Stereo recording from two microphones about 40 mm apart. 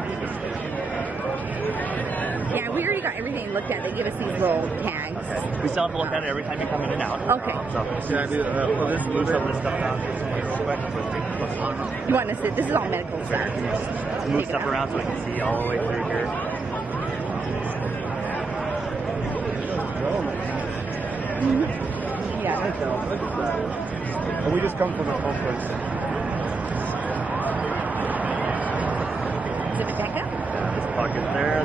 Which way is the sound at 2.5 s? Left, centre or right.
Right.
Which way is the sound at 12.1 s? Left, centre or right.
Right.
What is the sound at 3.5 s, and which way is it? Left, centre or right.
A man's voice, right.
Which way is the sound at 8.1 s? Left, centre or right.
Right.